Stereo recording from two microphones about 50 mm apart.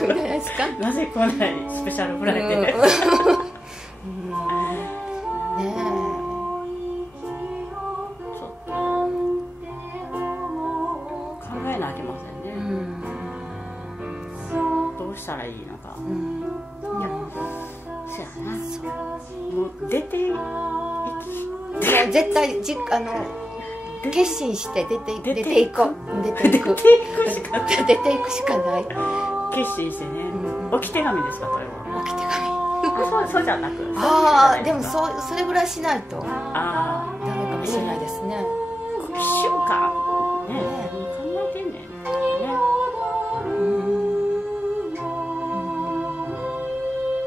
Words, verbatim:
いいんじゃないですか。なぜ来ないスペシャルフライで。うん、ねえ。ちょっと考えなきゃいけませんね。うん、どうしたらいいのか。うん、いや、そうやな。そう。もう出ていき。いや絶対じあの。決心して出ていく出ていこう出ていく出ていくしかない決心してね。置き手紙ですかこれは。置き手紙。そうじゃなく。ああでもそそれぐらいしないとダメかもしれないですね。一週間ね考えてんねん。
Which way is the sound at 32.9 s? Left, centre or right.
Left.